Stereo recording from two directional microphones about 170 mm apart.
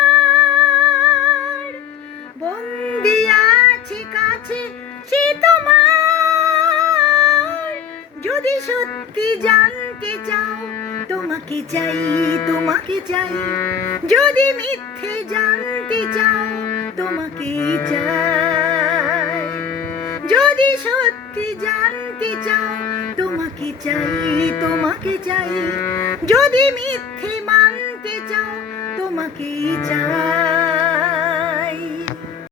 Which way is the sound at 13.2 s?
15° left (ahead or behind).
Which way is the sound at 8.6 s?
10° left (ahead or behind).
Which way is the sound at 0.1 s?
Centre (ahead or behind).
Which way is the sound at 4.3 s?
10° left (ahead or behind).